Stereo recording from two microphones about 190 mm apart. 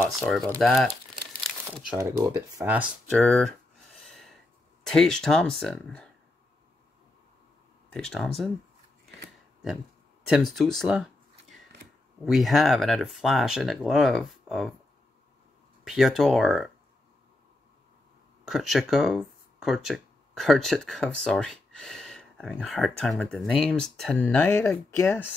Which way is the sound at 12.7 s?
Centre (ahead or behind).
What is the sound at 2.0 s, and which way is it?
Speech, 20° right (ahead or behind).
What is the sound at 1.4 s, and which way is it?
Crumpling, centre (ahead or behind).